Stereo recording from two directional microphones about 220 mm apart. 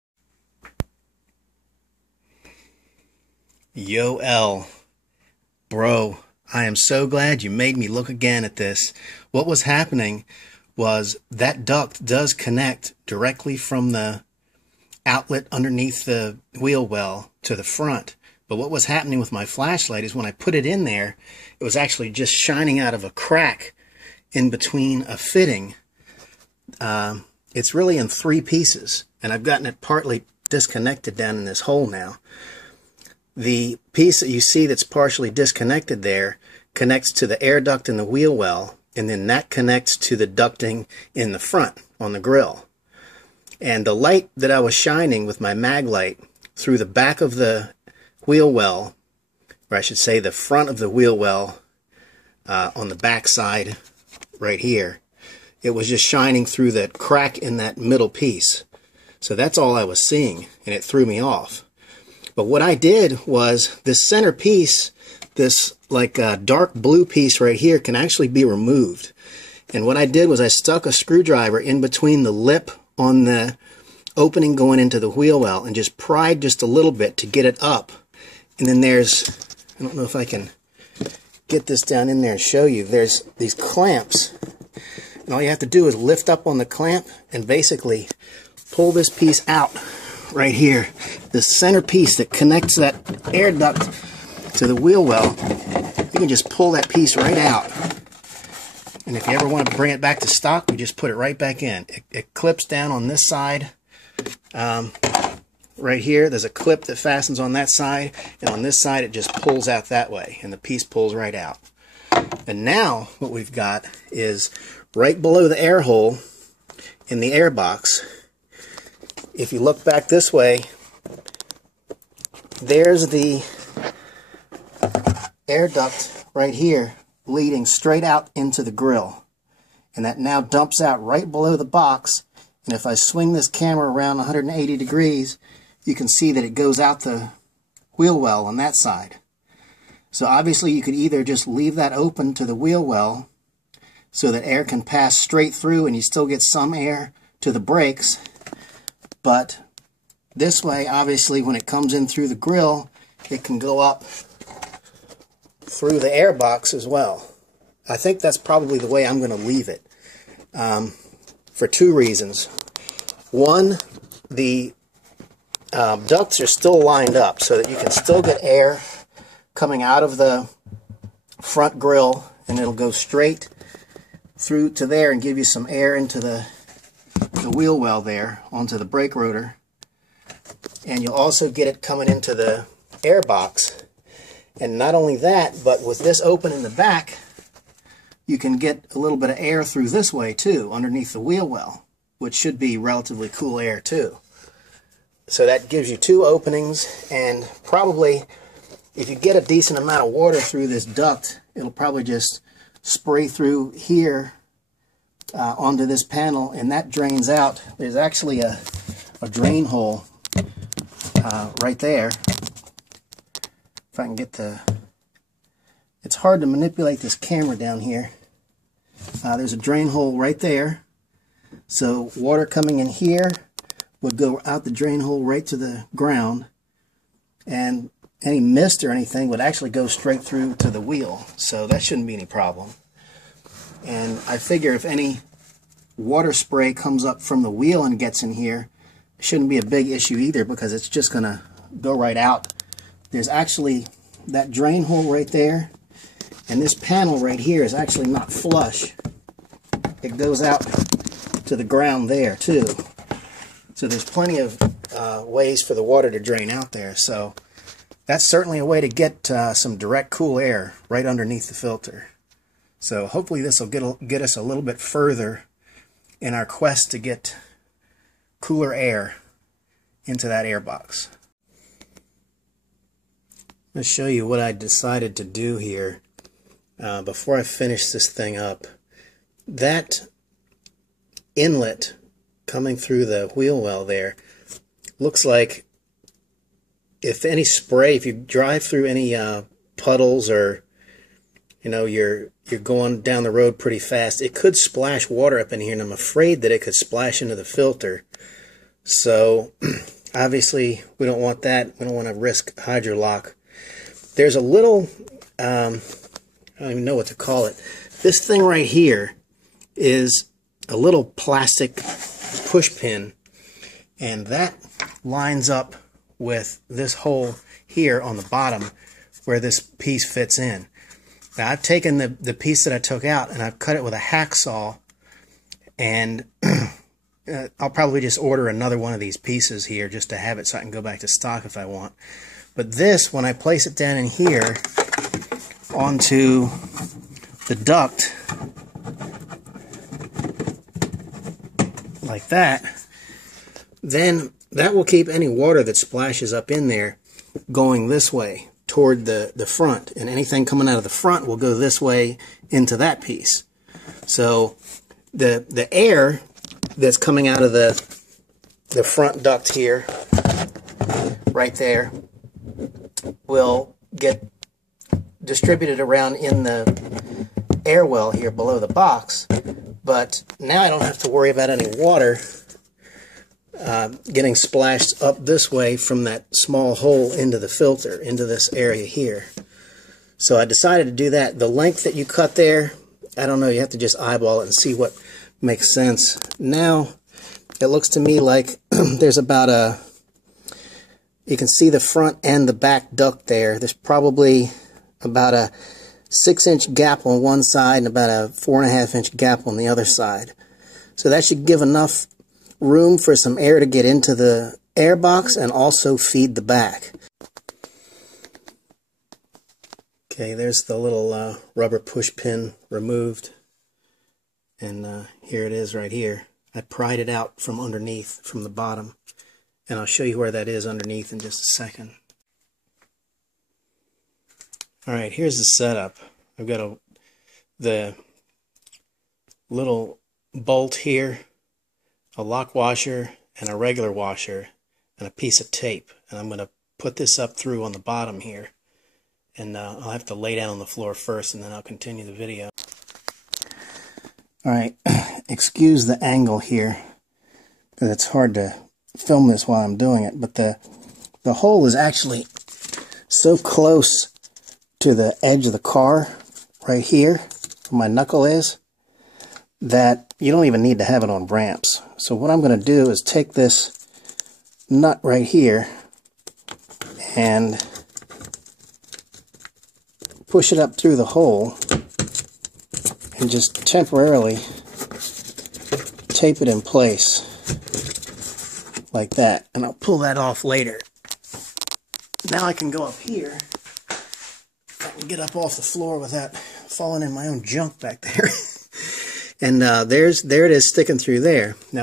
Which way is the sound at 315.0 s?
20° right (ahead or behind).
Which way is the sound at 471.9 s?
10° left (ahead or behind).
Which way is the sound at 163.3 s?
15° right (ahead or behind).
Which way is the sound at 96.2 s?
5° right (ahead or behind).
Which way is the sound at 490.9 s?
65° right (ahead or behind).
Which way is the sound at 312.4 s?
10° right (ahead or behind).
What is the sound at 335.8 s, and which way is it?
Speech, 15° right (ahead or behind).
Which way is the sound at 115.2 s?
10° left (ahead or behind).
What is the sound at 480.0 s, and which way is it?
Speech, 5° right (ahead or behind).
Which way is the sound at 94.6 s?
5° left (ahead or behind).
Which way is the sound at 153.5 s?
35° right (ahead or behind).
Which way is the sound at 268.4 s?
Centre (ahead or behind).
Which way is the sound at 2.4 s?
Centre (ahead or behind).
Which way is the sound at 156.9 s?
20° right (ahead or behind).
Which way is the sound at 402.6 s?
10° left (ahead or behind).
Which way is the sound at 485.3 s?
15° left (ahead or behind).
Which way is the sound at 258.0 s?
10° right (ahead or behind).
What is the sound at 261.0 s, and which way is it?
Speech, 10° right (ahead or behind).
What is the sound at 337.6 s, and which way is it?
Speech, 10° right (ahead or behind).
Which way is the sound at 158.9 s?
40° right (ahead or behind).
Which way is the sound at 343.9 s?
Centre (ahead or behind).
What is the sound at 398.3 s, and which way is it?
Speech, 10° left (ahead or behind).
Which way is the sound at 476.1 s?
25° right (ahead or behind).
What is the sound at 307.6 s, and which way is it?
Speech, 10° right (ahead or behind).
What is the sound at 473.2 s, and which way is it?
Speech, 25° right (ahead or behind).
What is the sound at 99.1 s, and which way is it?
Speech, centre (ahead or behind).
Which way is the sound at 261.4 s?
Centre (ahead or behind).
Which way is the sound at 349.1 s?
20° right (ahead or behind).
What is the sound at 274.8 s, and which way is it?
Speech, 15° left (ahead or behind).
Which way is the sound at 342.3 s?
10° right (ahead or behind).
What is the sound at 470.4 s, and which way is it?
Speech, 30° right (ahead or behind).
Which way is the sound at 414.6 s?
20° left (ahead or behind).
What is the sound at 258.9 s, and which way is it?
Speech, 15° left (ahead or behind).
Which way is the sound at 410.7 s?
15° left (ahead or behind).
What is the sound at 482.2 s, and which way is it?
Speech, 5° left (ahead or behind).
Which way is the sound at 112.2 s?
5° right (ahead or behind).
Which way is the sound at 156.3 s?
Centre (ahead or behind).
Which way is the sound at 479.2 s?
25° right (ahead or behind).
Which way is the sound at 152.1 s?
20° right (ahead or behind).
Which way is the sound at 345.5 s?
Centre (ahead or behind).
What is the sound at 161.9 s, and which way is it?
Speech, 30° right (ahead or behind).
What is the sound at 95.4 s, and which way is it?
Wood, 20° left (ahead or behind).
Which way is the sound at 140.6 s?
40° right (ahead or behind).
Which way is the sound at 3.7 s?
Centre (ahead or behind).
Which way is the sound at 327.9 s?
15° right (ahead or behind).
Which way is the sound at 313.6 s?
10° right (ahead or behind).